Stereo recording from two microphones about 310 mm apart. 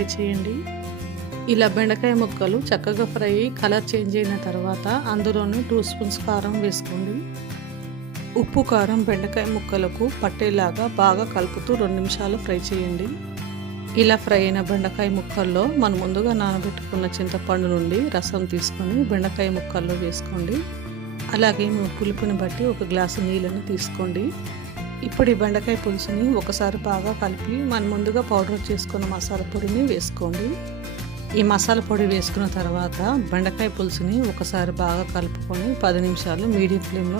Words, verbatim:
చేయండి. ఇలా బెండకాయ ముక్కలు చక్కగా ఫ్రై కలర్ చేంజ్ అయిన తర్వాత అందులోనే టూ స్పూన్స్ కారం వేసుకోండి. ఉప్పు కారం బెండకాయ ముక్కలకు పట్టేలాగా బాగా కలుపుతూ రెండు నిమిషాలు ఫ్రై చేయండి. ఇలా ఫ్రై అయిన బెండకాయ ముక్కల్లో మనం ముందుగా నానబెట్టుకున్న చింతపండు నుండి రసం తీసుకొని బెండకాయ ముక్కల్లో వేసుకోండి. అలాగే మీ పులుపుని బట్టి ఒక గ్లాసు నీళ్ళని తీసుకోండి. ఇప్పుడు ఈ బెండకాయ పులుసుని ఒకసారి బాగా కలిపి మనం ముందుగా పౌడర్ చేసుకున్న మసాలా పొడిని వేసుకోండి. ఈ మసాలా పొడి వేసుకున్న తర్వాత బెండకాయ పులుసుని ఒకసారి బాగా కలుపుకొని పది నిమిషాలు మీడియం ఫ్లేమ్లో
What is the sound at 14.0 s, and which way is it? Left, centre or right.
Speech, right.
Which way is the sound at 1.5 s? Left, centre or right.
Right.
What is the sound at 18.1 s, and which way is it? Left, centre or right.
Speech, right.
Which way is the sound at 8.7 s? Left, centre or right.
Right.